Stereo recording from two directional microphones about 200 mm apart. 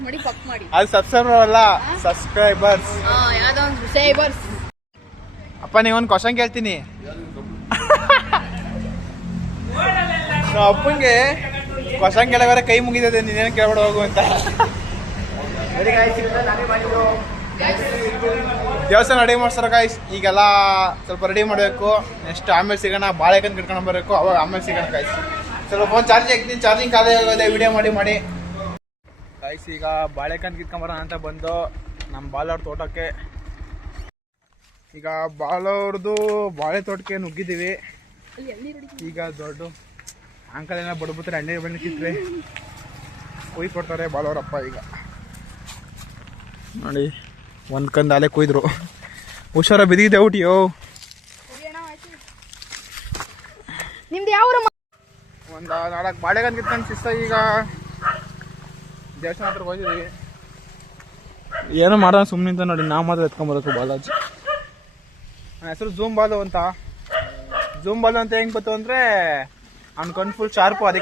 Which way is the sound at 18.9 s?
Centre (ahead or behind).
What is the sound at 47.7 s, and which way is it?
Speech, 30° left (ahead or behind).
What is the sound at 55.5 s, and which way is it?
Speech, centre (ahead or behind).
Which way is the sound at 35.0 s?
10° right (ahead or behind).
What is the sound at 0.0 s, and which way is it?
Speech, 45° right (ahead or behind).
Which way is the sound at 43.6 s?
10° right (ahead or behind).